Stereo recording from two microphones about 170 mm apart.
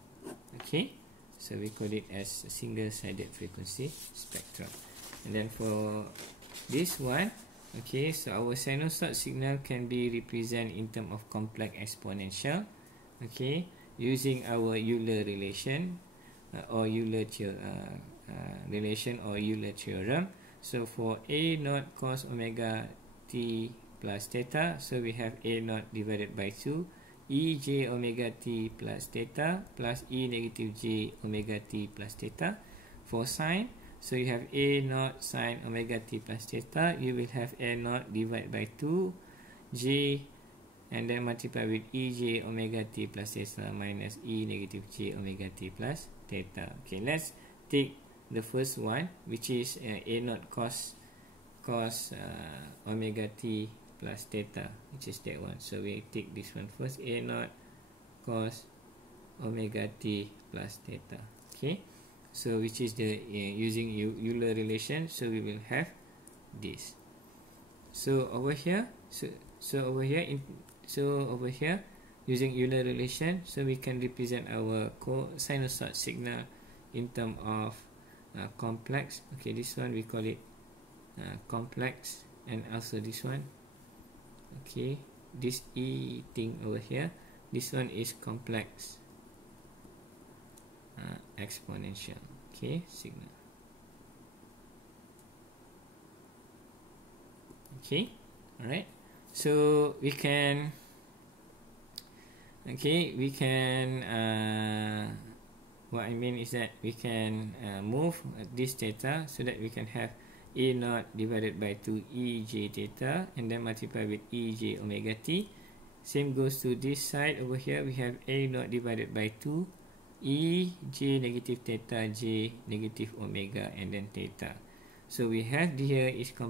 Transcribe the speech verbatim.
Okay, so we call it as a single-sided frequency spectrum. And then for this one, okay, so our sinusoid signal can be represented in terms of complex exponential, okay, using our Euler relation uh, or Euler uh, uh, relation or Euler theorem. So for A naught cos omega t plus theta, so we have A naught divided by two, E j omega t plus theta plus E negative j omega t plus theta. For sine, so you have A naught sine omega t plus theta, you will have A naught divided by two, j, and then multiply with E j omega t plus theta minus E negative j omega t plus theta. Okay, let's take the first one, which is uh, A naught cos cos uh, omega t plus theta, which is that one. So we take this one first, A naught cos omega t plus theta. Okay, so which is the uh, using Euler relation, so we will have this. So over here, so so over here, in, so over here, using Euler relation, so we can represent our co sinusoid signal in terms of uh, complex. Okay, this one we call it uh, complex, and also this one. Okay, this E thing over here, this one is complex uh, exponential. Okay, signal. Okay, alright. So we can, okay, we can. Uh, what I mean is that we can uh, move this theta so that we can have A naught divided by two E j theta, and then multiply with E j omega t. Same goes to this side over here. We have A naught divided by two E j negative theta j negative omega and then theta. So we have here is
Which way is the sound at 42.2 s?
55° right (ahead or behind).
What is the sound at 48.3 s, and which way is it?
Speech, 55° right (ahead or behind).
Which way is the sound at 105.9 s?
65° right (ahead or behind).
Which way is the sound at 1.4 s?
55° right (ahead or behind).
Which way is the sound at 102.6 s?
65° right (ahead or behind).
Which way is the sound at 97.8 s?
65° right (ahead or behind).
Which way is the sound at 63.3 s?
55° right (ahead or behind).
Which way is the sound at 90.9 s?
70° right (ahead or behind).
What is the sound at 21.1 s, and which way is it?
Speech, 60° right (ahead or behind).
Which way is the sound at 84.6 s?
65° right (ahead or behind).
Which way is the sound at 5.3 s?
55° right (ahead or behind).